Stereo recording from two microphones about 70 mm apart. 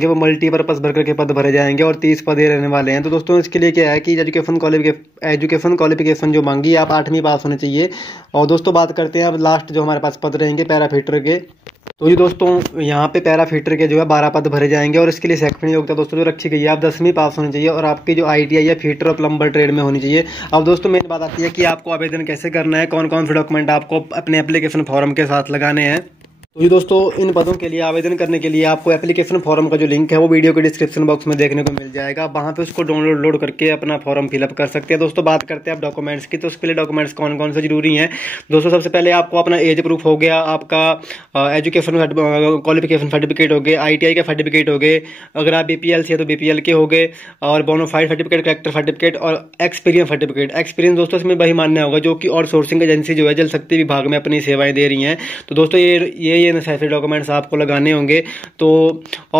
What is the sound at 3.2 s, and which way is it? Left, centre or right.
Speech, left.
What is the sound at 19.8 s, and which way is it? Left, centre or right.
Speech, left.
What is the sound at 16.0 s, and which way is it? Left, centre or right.
Speech, left.